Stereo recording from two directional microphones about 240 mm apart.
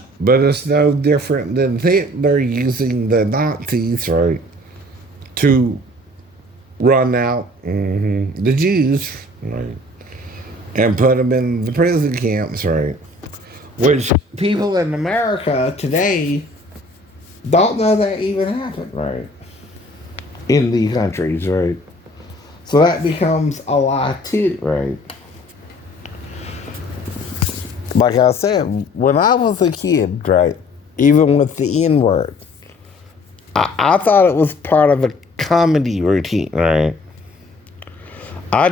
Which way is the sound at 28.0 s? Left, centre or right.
Centre.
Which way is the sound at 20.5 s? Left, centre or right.
Centre.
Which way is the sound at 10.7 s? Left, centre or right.
Right.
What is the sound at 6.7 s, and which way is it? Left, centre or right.
Speech, right.